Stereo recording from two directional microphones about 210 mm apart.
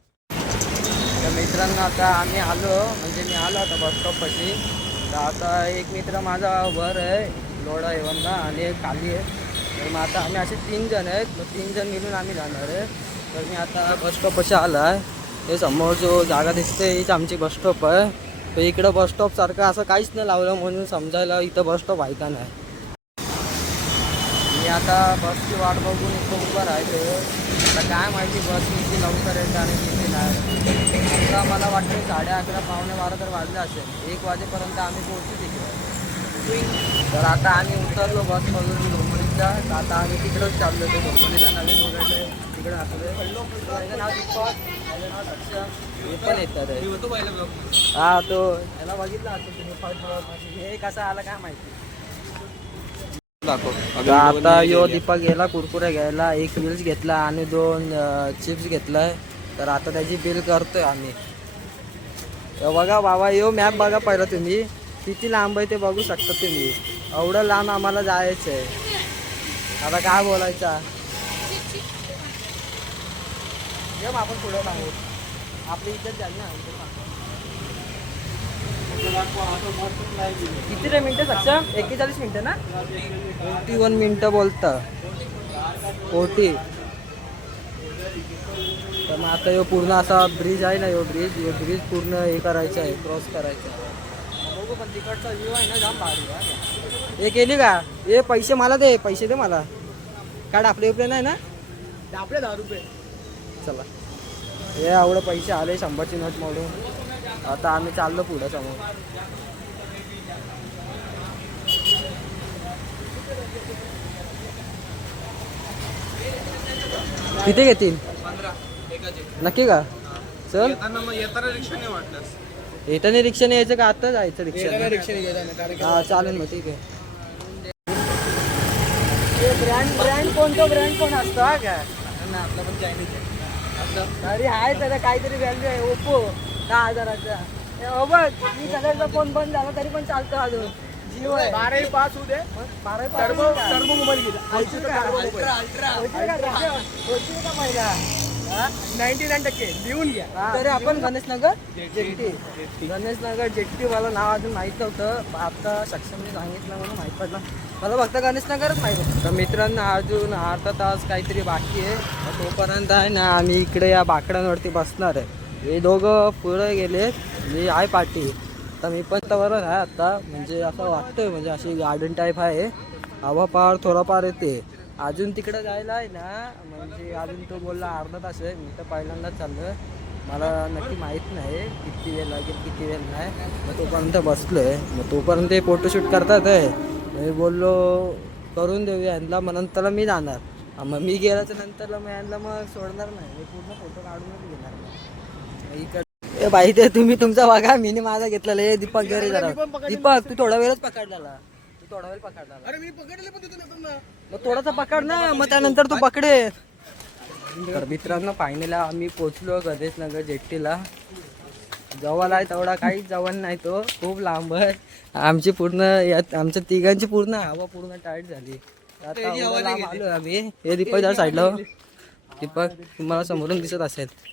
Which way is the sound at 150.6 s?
15° left (ahead or behind).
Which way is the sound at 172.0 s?
10° right (ahead or behind).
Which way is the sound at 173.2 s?
35° right (ahead or behind).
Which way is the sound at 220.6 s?
5° left (ahead or behind).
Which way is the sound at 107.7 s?
10° right (ahead or behind).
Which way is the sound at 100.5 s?
40° right (ahead or behind).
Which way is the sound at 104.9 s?
25° right (ahead or behind).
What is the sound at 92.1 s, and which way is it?
Speech, 10° right (ahead or behind).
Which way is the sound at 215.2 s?
5° right (ahead or behind).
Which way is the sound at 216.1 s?
20° right (ahead or behind).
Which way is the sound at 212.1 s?
5° left (ahead or behind).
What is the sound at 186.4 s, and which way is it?
A man's voice, 30° right (ahead or behind).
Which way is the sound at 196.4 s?
Centre (ahead or behind).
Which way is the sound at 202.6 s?
50° left (ahead or behind).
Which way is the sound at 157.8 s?
Centre (ahead or behind).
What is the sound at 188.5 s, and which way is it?
A man's voice, 25° right (ahead or behind).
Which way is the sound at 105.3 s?
5° right (ahead or behind).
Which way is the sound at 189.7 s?
10° right (ahead or behind).